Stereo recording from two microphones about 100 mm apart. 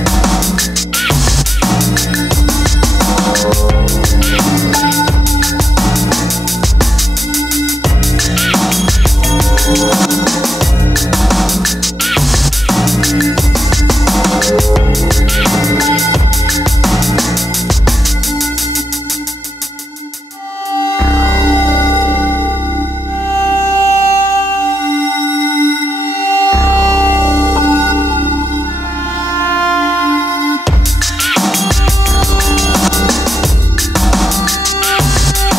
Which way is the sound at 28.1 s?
20° left (ahead or behind).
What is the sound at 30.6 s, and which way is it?
Music, centre (ahead or behind).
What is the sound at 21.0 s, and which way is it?
Music, 20° left (ahead or behind).